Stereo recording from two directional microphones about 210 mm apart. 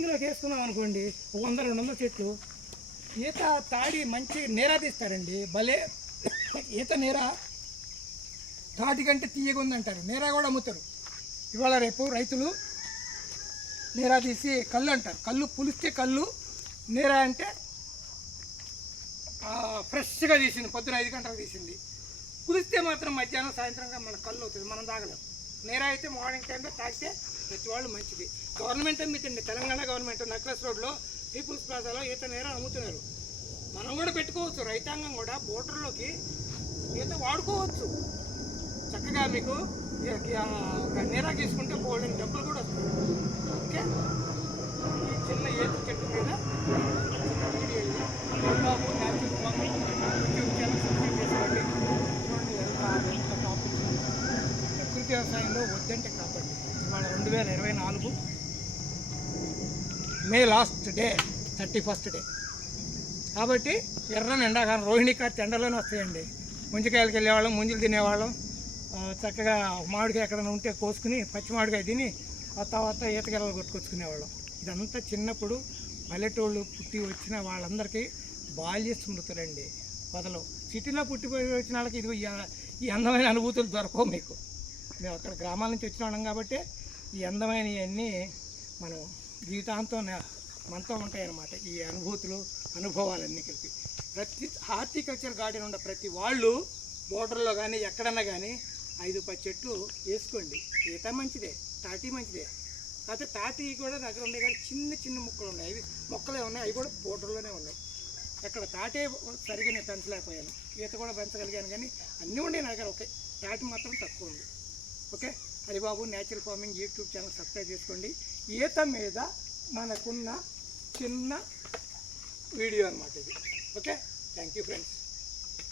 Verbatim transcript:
ఇందులోకి వేసుకున్నాం అనుకోండి, ఒక వంద రెండు వందల చెట్లు ఈత తాడి మంచి నేరా తీస్తారండి. భలే ఈత నేరా తాటి కంటే తీయగా ఉందంటారు. నేరా కూడా అమ్ముతారు. ఇవాళ రేపు రైతులు నేరా తీసి కళ్ళు అంటారు. కళ్ళు పులిస్తే కళ్ళు, నేరా అంటే ఫ్రెష్గా తీసింది, పొద్దున ఐదు గంటలకు తీసింది. పులిస్తే మాత్రం మధ్యాహ్నం సాయంత్రంగా మన కళ్ళు అవుతుంది, మనం తాగలేము. నేరా అయితే మార్నింగ్ టైంలో తాగితే ప్రతి వాళ్ళు మంచిది. గవర్నమెంట్ అమ్మితండి, తెలంగాణ గవర్నమెంట్ నక్లెస్ రోడ్లో పీపుల్స్ ప్లాజాలో ఈత నేరా అమ్ముతున్నారు. మనం కూడా పెట్టుకోవచ్చు, రైతాంగం కూడా బోటర్లోకి ఈత వాడుకోవచ్చు. చక్కగా మీకు నేరా తీసుకుంటే బోల్డెన్ డబ్బులు కూడా వస్తాయి. ఓకే, ఈ చిన్న ఈత చెట్టు మీద వీడియో బాబు natural farming YouTube channel subscribe చేసుకోండి. ఎంత టాపిక్ ప్రకృతి వ్యవసాయంలో వద్దంటే కాబట్టి ఇవాళ రెండు వేల ఇరవై నాలుగు మే last day, thirty first day కాబట్టి ఎర్రని ఎండాకాలం రోహిణి కార్తె ఎండలోనే వస్తాయండి. ముంజికాయలకి వెళ్ళేవాళ్ళం, ముంజులు తినేవాళ్ళం. చక్కగా మామిడికాయ ఎక్కడైనా ఉంటే కోసుకుని పచ్చి మామిడికాయ తిని ఆ తర్వాత ఈతకెళ్ళలు కొట్టుకొచ్చుకునేవాళ్ళం. ఇదంతా చిన్నప్పుడు పల్లెటూళ్ళు పుట్టి వచ్చిన వాళ్ళందరికీ బాల్య స్మృతులండి. వదలవు. సిటీలో పుట్టిపోయి వచ్చిన వాళ్ళకి ఇది ఈ అందమైన అనుభూతులు దొరకవు మీకు. మేము అక్కడ గ్రామాల నుంచి వచ్చిన వాళ్ళం కాబట్టి ఈ అందమైనవన్నీ మనం జీవితాంతం మనతో ఉంటాయన్నమాట. ఈ అనుభూతులు, అనుభవాలన్నీ కలిపి ప్రతి హార్టికల్చర్ గార్డెన్ ఉన్న ప్రతి వాళ్ళు బోర్డర్లో కానీ ఎక్కడన్నా కానీ ఐదు పది చెట్లు వేసుకోండి. ఈత మంచిదే, తాటి మంచిదే. కాకపోతే తాటి కూడా దగ్గర ఉన్నాయి కానీ చిన్న చిన్న మొక్కలు ఉన్నాయి, అవి మొక్కలే ఉన్నాయి, అవి కూడా బోర్డర్లోనే ఉన్నాయి. ఎక్కడ తాటే సరిగా నేను పెంచలేకపోయాను, ఈత కూడా పెంచగలిగాను కానీ అన్నీ ఉండే నా దగ్గర. ఓకే, తాటి మాత్రం తక్కువ ఉంది. Okay, Haribabu natural farming YouTube channel subscribe చేసుకోండి. ఈత మీద మనకున్న చిన్న వీడియో అన్నమాట ఇది. Okay, thank you friends.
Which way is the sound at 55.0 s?
10° right (ahead or behind).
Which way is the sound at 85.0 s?
Centre (ahead or behind).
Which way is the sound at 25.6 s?
Centre (ahead or behind).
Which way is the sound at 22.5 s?
Centre (ahead or behind).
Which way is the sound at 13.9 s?
5° right (ahead or behind).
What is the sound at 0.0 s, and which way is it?
Speech, 45° right (ahead or behind).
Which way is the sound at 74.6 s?
Centre (ahead or behind).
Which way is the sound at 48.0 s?
10° right (ahead or behind).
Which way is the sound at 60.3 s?
5° right (ahead or behind).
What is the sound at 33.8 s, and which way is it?
Speech, 5° left (ahead or behind).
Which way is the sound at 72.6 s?
10° left (ahead or behind).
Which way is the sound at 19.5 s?
10° right (ahead or behind).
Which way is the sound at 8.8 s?
15° right (ahead or behind).